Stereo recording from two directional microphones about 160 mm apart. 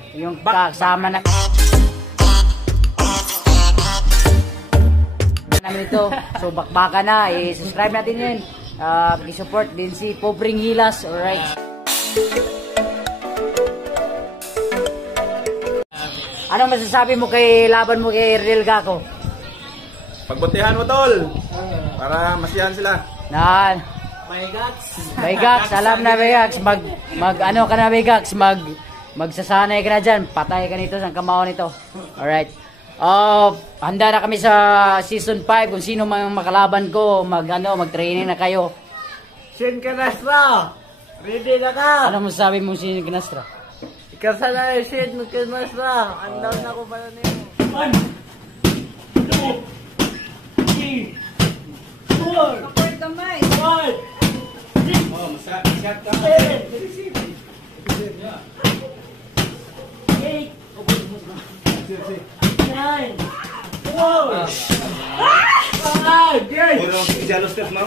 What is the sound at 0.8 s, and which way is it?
Speech, 10° left (ahead or behind).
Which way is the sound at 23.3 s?
5° left (ahead or behind).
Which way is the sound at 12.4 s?
Centre (ahead or behind).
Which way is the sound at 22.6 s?
20° right (ahead or behind).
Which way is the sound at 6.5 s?
15° left (ahead or behind).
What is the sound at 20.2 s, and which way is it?
A man's voice, 10° right (ahead or behind).